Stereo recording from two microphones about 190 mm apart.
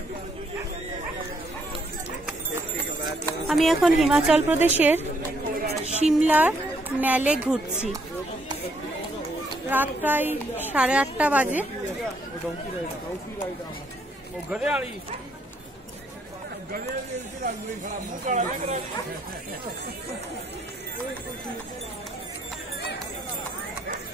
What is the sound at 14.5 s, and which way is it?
Speech, 5° right (ahead or behind).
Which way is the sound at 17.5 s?
40° right (ahead or behind).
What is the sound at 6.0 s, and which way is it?
A woman's voice, 5° right (ahead or behind).